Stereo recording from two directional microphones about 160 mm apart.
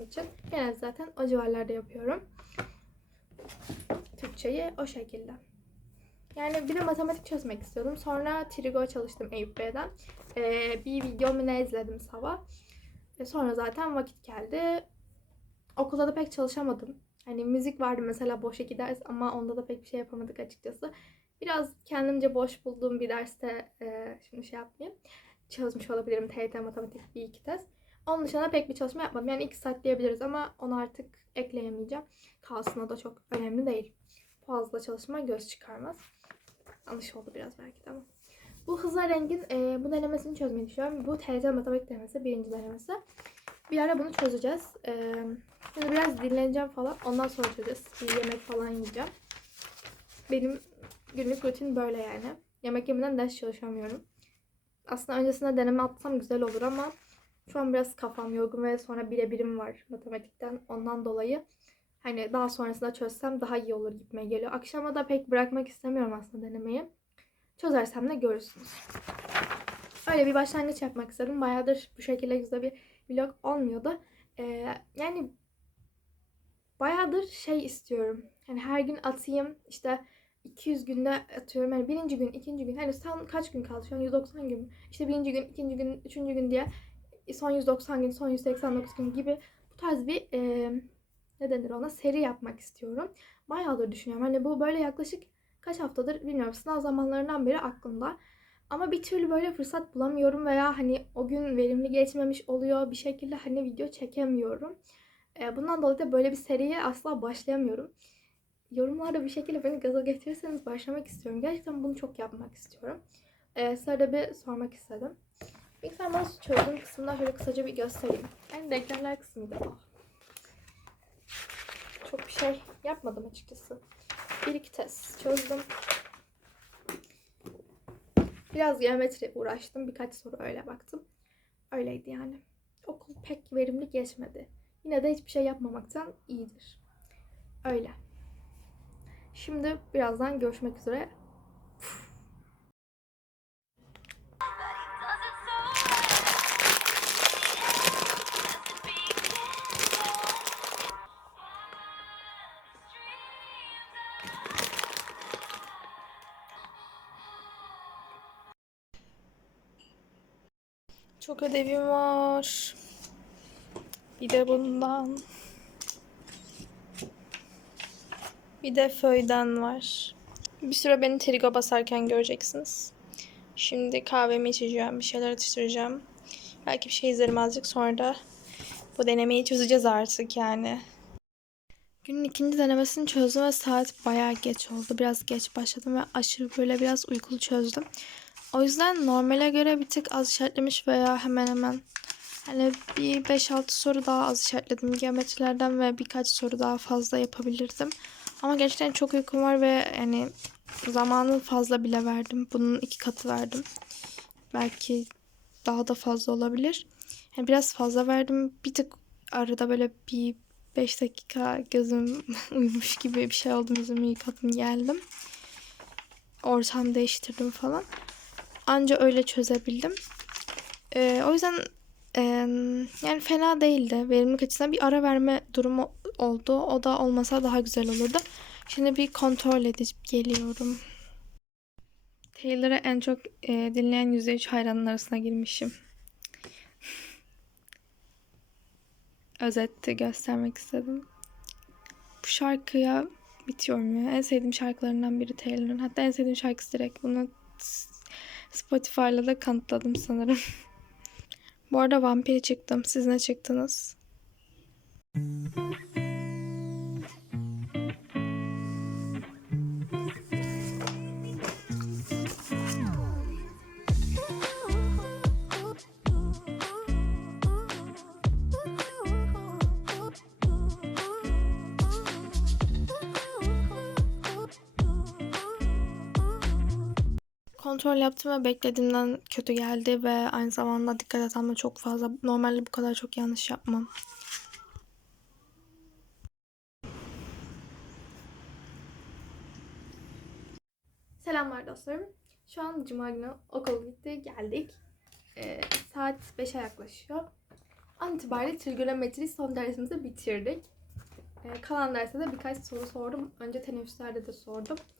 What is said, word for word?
için genelde zaten o civarlarda yapıyorum. Türkçeyi o şekilde. Yani bir de matematik çözmek istiyordum. Sonra Trigo çalıştım Eyüp Bey'den. Ee, bir videomu ne izledim sabah. Ee, sonra zaten vakit geldi. Okulda da pek çalışamadım. Hani müzik vardı mesela boş iki ders ama onda da pek bir şey yapamadık açıkçası. Biraz kendimce boş bulduğum bir derste e, şimdi şey yapmayayım. Çözmüş olabilirim T Y T matematik bir iki test. Onun dışında pek bir çalışma yapmadım. Yani iki saat diyebiliriz ama onu artık ekleyemeyeceğim. Kalsın, o da çok önemli değil. Fazla çalışma göz çıkarmaz. Yanlış oldu biraz belki de ama. Bu Hızla Reng'in e, bu denemesini çözmeyi düşünüyorum. Bu T Y T matematik denemesi, birinci denemesi. Bir ara bunu çözeceğiz. E, şimdi biraz dinleneceğim falan. Ondan sonra çözeceğiz. Bir yemek falan yiyeceğim. Benim günlük rutin böyle yani. Yemek yemeden ders çalışamıyorum. Aslında öncesinde deneme atsam güzel olur ama şu an biraz kafam yorgun ve sonra birebirim var matematikten. Ondan dolayı hani daha sonrasında çözsem daha iyi olur gitmeye geliyor. Akşama da pek bırakmak istemiyorum aslında denemeyi. Çözersem de görürsünüz. Öyle bir başlangıç yapmak istedim. Bayağıdır bu şekilde güzel bir vlog olmuyordu. Ee, yani bayağıdır şey istiyorum. Yani her gün atayım. İşte iki yüz günde atıyorum. Yani birinci gün, ikinci gün. Hani tam kaç gün kaldı şu an? yüz doksan gün. İşte birinci gün, ikinci gün, üçüncü gün diye son yüz doksan gün, son yüz seksen dokuz gün gibi bu tarz bir e, ne denir ona? Seri yapmak istiyorum. Bayağıdır düşünüyorum. Hani bu böyle yaklaşık kaç haftadır bilmiyorum. Sınav zamanlarından beri aklımda. Ama bir türlü böyle fırsat bulamıyorum veya hani o gün verimli geçmemiş oluyor. Bir şekilde hani video çekemiyorum. E, bundan dolayı da böyle bir seriye asla başlayamıyorum. Yorumlarda bir şekilde beni gaza getirirseniz başlamak istiyorum. Gerçekten bunu çok yapmak istiyorum. E, size de bir sormak istedim. Bilgisayar nasıl çözdüğüm kısmından şöyle kısaca bir göstereyim. Yani denklemler kısmıydı. Oh. Çok bir şey yapmadım açıkçası. Bir iki test çözdüm. Biraz geometri uğraştım. Birkaç soru öyle baktım. Öyleydi yani. Okul pek verimli geçmedi. Yine de hiçbir şey yapmamaktan iyidir. Öyle. Şimdi birazdan görüşmek üzere. Çok ödevim var. Bir de bundan. Bir de föyden var. Bir süre beni trigo basarken göreceksiniz. Şimdi kahvemi içeceğim. Bir şeyler atıştıracağım. Belki bir şey izlerim azıcık. Sonra da bu denemeyi çözeceğiz artık yani. Günün ikinci denemesini çözdüm ve saat bayağı geç oldu. Biraz geç başladım ve aşırı böyle biraz uykulu çözdüm. O yüzden normale göre bir tık az işaretlemiş veya hemen hemen hani bir beş altı soru daha az işaretledim geometrilerden ve birkaç soru daha fazla yapabilirdim. Ama gerçekten çok uykum var ve yani zamanı fazla bile verdim. Bunun iki katı verdim. Belki daha da fazla olabilir. Yani biraz fazla verdim. Bir tık arada böyle bir beş dakika gözüm uyumuş gibi bir şey oldum. Yüzümü yıkadım geldim. Ortam değiştirdim falan. Anca öyle çözebildim. Ee, o yüzden e, yani fena değildi. Verimlilik açısından bir ara verme durumu oldu. O da olmasa daha güzel olurdu. Şimdi bir kontrol edip geliyorum. Taylor'ı en çok e, dinleyen yüzde üç hayranın arasına girmişim. Özetle göstermek istedim. Bu şarkıya bitiyorum ya. En sevdiğim şarkılarından biri Taylor'ın. Hatta en sevdiğim şarkısı direkt. Bunu Spotify'la da kanıtladım sanırım. Bu arada Vampir'e çıktım. Siz ne çıktınız? Kontrol yaptım ve beklediğimden kötü geldi ve aynı zamanda dikkat etmem çok fazla. Normalde bu kadar çok yanlış yapmam. Selamlar dostlarım. Şu an Cuma günü okul bitti, geldik. Ee, saat beşe yaklaşıyor. An itibariyle trigonometri son dersimizi bitirdik. Ee, kalan derste de birkaç soru sordum. Önce teneffüslerde de sordum.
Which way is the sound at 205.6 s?
Centre (ahead or behind).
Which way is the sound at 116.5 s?
Centre (ahead or behind).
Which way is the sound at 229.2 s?
20° left (ahead or behind).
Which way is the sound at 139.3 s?
Centre (ahead or behind).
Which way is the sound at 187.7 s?
5° left (ahead or behind).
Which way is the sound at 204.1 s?
5° left (ahead or behind).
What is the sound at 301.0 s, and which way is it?
Dishes, 20° left (ahead or behind).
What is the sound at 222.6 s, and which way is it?
Speech, 15° left (ahead or behind).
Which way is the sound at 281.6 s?
5° left (ahead or behind).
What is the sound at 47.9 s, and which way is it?
Speech, 15° left (ahead or behind).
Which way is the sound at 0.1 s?
Centre (ahead or behind).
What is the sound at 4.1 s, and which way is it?
A woman's voice, centre (ahead or behind).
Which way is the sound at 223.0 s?
5° left (ahead or behind).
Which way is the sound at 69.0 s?
5° left (ahead or behind).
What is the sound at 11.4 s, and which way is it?
A woman's voice, centre (ahead or behind).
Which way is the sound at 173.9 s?
5° left (ahead or behind).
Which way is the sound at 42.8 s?
Centre (ahead or behind).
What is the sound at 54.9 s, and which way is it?
Speech, centre (ahead or behind).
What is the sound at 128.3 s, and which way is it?
Speech, centre (ahead or behind).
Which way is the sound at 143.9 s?
Centre (ahead or behind).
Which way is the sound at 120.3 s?
5° left (ahead or behind).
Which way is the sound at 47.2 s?
Centre (ahead or behind).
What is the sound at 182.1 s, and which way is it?
Speech, 10° left (ahead or behind).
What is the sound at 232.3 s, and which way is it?
Speech, 5° right (ahead or behind).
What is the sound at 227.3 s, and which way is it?
Speech, 10° left (ahead or behind).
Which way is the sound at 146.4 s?
5° left (ahead or behind).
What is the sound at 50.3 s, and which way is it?
Speech, 5° left (ahead or behind).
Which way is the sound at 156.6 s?
25° left (ahead or behind).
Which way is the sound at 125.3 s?
20° left (ahead or behind).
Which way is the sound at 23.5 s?
Centre (ahead or behind).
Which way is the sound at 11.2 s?
10° right (ahead or behind).